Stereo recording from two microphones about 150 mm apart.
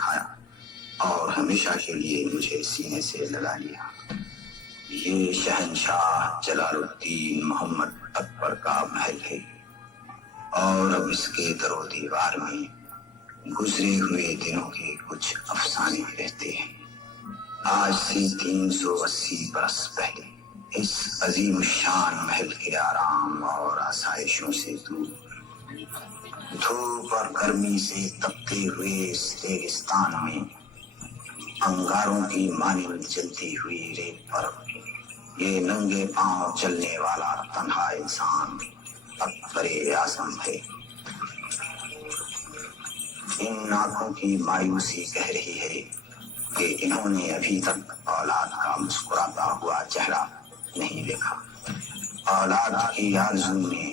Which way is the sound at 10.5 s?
25° right (ahead or behind).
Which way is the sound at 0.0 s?
25° right (ahead or behind).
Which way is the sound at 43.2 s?
25° right (ahead or behind).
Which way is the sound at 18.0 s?
25° right (ahead or behind).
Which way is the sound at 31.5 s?
25° right (ahead or behind).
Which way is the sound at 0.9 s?
25° right (ahead or behind).